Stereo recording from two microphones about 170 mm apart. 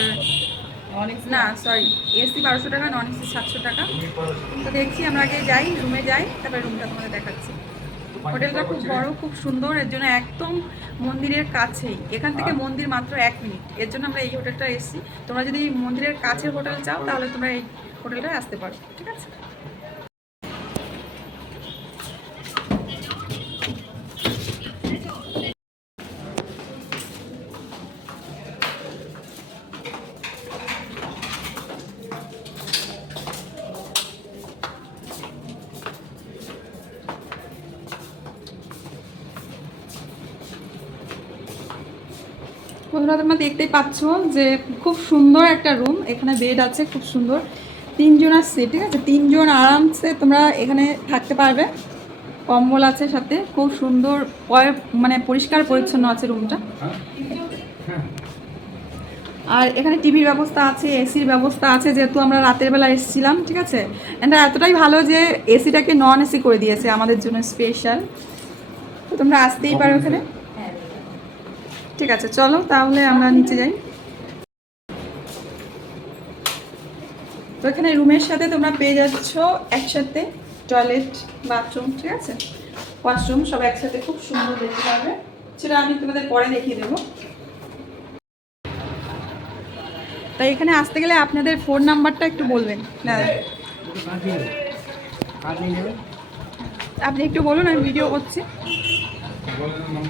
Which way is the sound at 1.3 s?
15° right (ahead or behind).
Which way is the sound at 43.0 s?
10° right (ahead or behind).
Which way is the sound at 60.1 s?
15° right (ahead or behind).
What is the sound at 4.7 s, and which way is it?
A woman's voice, 15° right (ahead or behind).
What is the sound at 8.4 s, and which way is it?
A woman's voice, 15° right (ahead or behind).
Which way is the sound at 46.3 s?
20° right (ahead or behind).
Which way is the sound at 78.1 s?
10° right (ahead or behind).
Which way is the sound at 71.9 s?
15° right (ahead or behind).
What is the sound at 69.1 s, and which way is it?
A woman's voice, 10° right (ahead or behind).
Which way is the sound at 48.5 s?
10° right (ahead or behind).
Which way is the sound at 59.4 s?
25° right (ahead or behind).